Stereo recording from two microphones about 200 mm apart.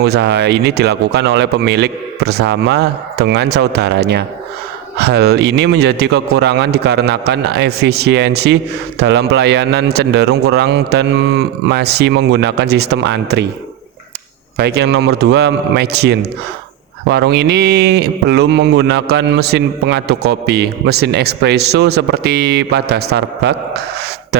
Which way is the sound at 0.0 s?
55° right (ahead or behind).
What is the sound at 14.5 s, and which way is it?
Speech, 55° right (ahead or behind).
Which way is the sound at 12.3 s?
55° right (ahead or behind).